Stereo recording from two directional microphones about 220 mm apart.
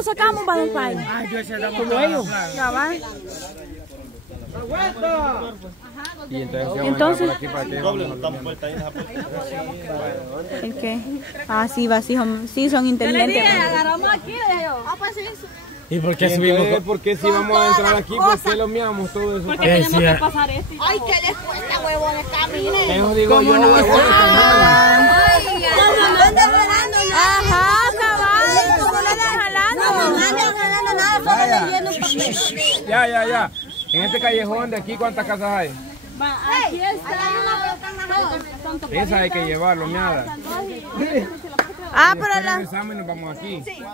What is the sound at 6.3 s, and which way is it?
Speech, 25° right (ahead or behind).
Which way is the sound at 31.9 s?
5° left (ahead or behind).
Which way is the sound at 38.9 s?
40° right (ahead or behind).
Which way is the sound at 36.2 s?
50° left (ahead or behind).